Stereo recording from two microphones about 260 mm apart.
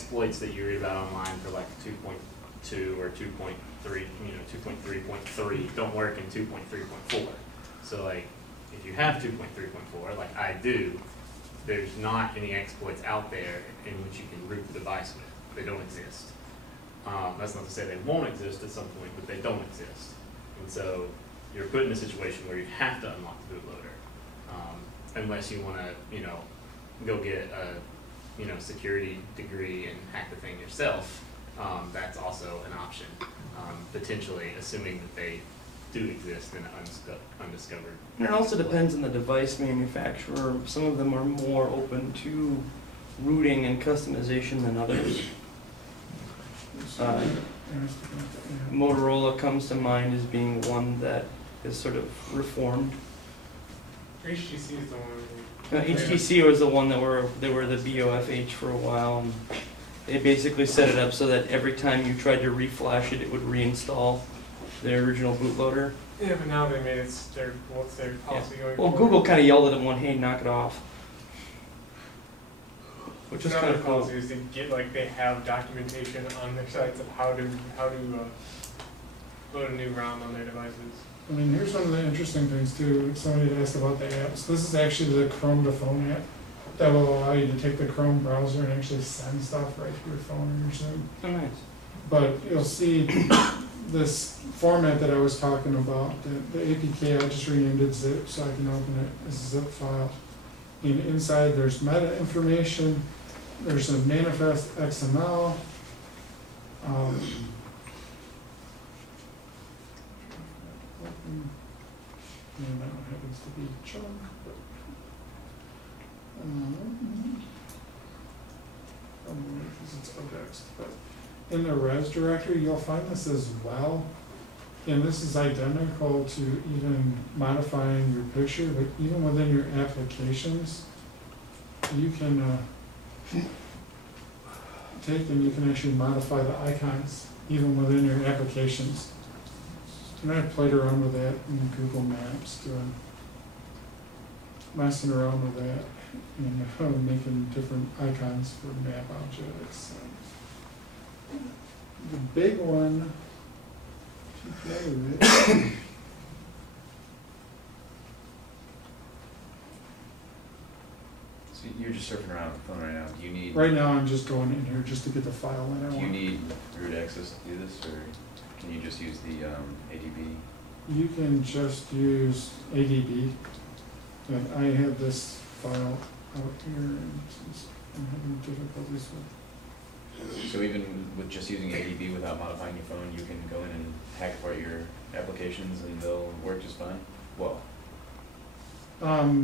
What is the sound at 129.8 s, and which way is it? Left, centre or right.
A man's voice, centre.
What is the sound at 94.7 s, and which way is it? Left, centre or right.
Speech, centre.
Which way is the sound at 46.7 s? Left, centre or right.
Centre.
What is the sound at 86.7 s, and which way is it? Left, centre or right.
Speech, centre.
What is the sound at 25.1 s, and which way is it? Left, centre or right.
Speech, centre.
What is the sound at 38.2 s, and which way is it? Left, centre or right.
Speech, centre.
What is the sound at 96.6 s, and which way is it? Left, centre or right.
Speech, centre.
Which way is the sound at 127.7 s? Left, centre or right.
Centre.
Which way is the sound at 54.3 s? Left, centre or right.
Centre.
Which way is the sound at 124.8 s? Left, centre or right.
Centre.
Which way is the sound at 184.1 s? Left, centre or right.
Centre.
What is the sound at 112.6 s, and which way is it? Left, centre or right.
Speech, centre.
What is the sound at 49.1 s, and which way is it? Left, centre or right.
Speech, centre.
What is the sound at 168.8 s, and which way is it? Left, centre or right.
Speech, centre.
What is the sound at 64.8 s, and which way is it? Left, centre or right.
Speech, centre.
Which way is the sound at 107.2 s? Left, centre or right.
Centre.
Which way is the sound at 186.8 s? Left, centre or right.
Centre.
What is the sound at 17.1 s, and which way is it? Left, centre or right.
Speech, centre.